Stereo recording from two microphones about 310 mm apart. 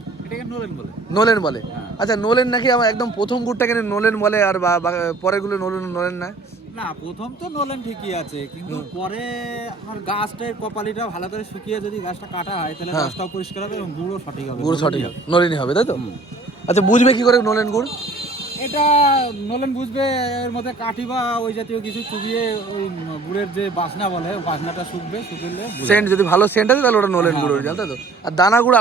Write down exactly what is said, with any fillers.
এটাকে নোলেন বলে। নোলেন বলে, আচ্ছা নোলেন নাকি আমার একদম প্রথম গুড়টা কেন নোলেন বলে আর পরেরগুলো নোলেন নোলেন না? না প্রথম তো নোলেন ঠিকই আছে, কিন্তু পরে আমার গাছটার কপালিটা ভালো করে শুকিয়ে যদি গাছটা কাটা হয় তাহলে গাছটাও পরিষ্কার হবে এবং গুড়ও সঠিক হবে। গুড় সঠিক হবে, নোলেনই হবে, তাই তো? আচ্ছা বুঝবে কি করে নোলেন গুড়? এটা নোলেন বুঝবে এর মধ্যে কাঠি বা ওই জাতীয় কিছু চুবিয়ে ওই গুড়ের যে বাসনা বলে বাসনাটা শুকবে, শুকিয়ে সেন্ট যদি ভালো সেন্ট আছে তাহলে ওটা নোলেন গুড় হয়ে যায়, তাই তো? আর দানা গুড়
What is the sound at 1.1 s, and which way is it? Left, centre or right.
A man's voice, centre.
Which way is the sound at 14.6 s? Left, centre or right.
Centre.